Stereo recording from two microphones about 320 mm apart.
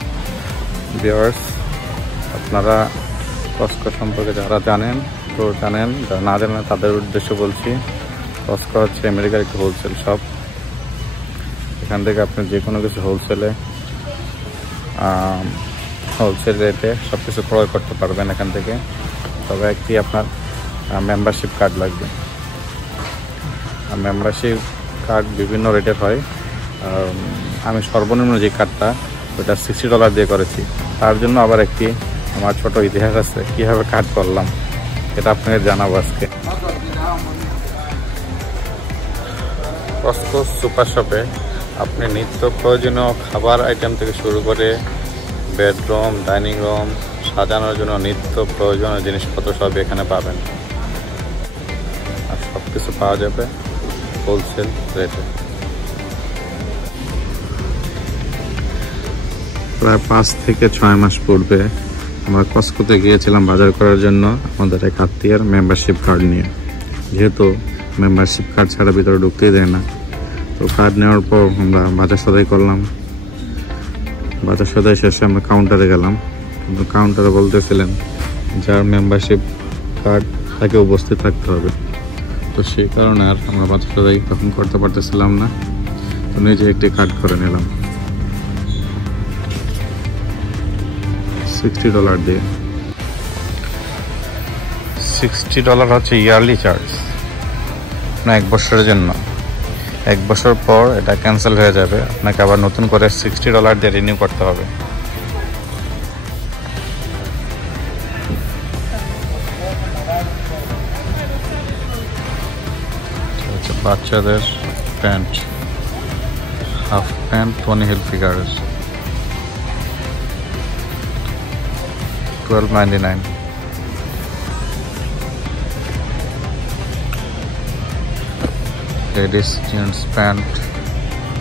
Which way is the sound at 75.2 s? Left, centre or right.
Left.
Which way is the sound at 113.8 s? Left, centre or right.
Centre.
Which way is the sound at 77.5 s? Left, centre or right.
Centre.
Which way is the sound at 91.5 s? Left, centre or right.
Centre.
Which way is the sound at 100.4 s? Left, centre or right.
Centre.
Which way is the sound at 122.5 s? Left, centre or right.
Centre.